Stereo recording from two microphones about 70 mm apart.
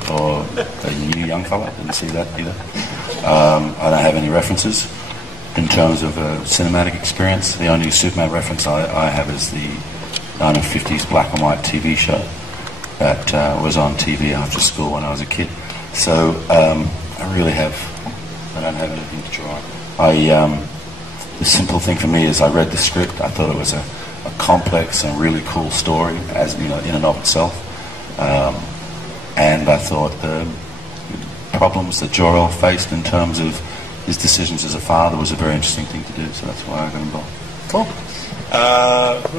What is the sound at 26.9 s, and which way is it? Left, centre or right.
Speech, left.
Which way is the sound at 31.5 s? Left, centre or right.
Left.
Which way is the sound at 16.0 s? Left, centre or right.
Left.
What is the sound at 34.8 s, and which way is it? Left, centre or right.
Speech, left.